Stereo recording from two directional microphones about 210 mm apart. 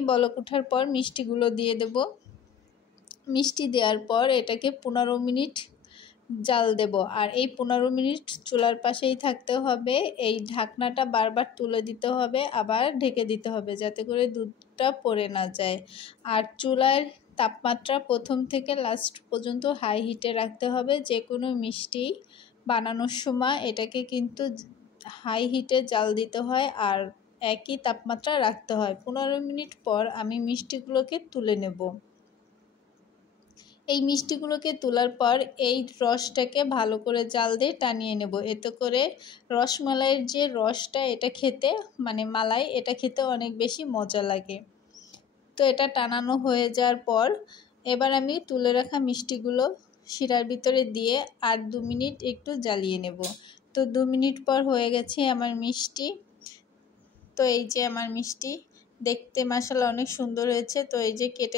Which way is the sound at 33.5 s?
20° left (ahead or behind).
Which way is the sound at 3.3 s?
20° left (ahead or behind).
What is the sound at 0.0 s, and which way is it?
A woman's voice, 25° left (ahead or behind).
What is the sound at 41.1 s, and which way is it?
A woman's voice, 25° left (ahead or behind).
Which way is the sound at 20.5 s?
25° left (ahead or behind).